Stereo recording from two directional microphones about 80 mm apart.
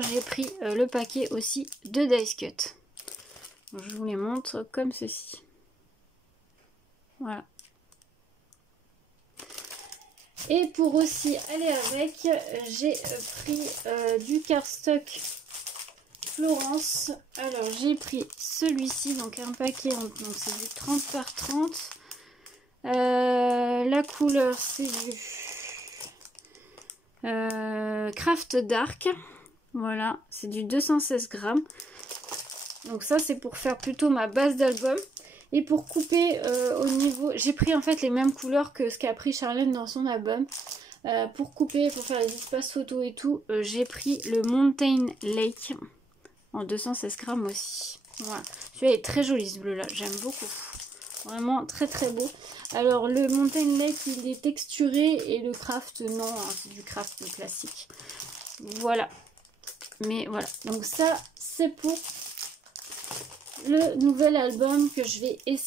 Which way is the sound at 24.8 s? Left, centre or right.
Right.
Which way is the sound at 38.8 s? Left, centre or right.
Right.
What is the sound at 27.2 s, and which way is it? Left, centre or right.
Speech, centre.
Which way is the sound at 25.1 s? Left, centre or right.
Right.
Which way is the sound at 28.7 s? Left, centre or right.
Centre.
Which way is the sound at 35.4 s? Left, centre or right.
Right.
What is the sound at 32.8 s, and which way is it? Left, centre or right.
Speech, centre.